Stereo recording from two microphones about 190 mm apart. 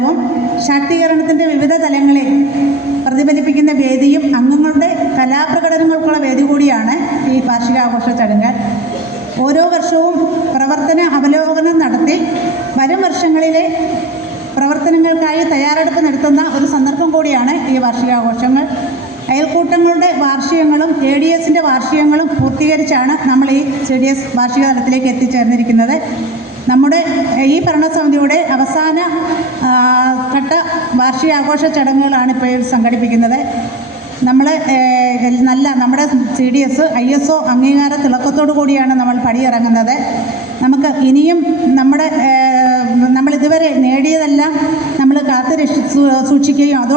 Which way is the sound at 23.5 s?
60° right (ahead or behind).